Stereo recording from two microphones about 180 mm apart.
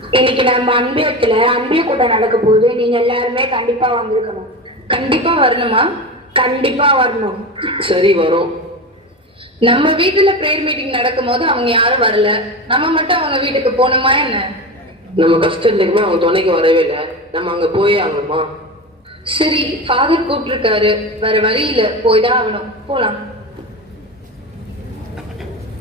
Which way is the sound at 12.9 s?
30° right (ahead or behind).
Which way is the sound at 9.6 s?
30° right (ahead or behind).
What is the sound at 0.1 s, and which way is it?
A woman's voice, 30° right (ahead or behind).